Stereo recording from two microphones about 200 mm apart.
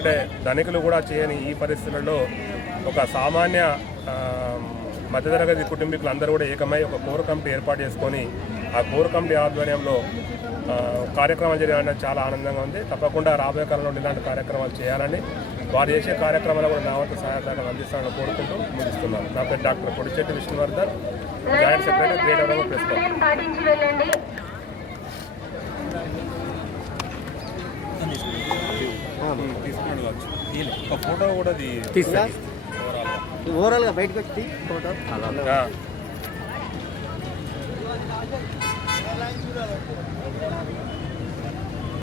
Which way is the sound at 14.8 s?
20° left (ahead or behind).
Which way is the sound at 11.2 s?
15° left (ahead or behind).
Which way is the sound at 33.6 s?
25° left (ahead or behind).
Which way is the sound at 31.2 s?
50° left (ahead or behind).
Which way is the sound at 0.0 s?
15° left (ahead or behind).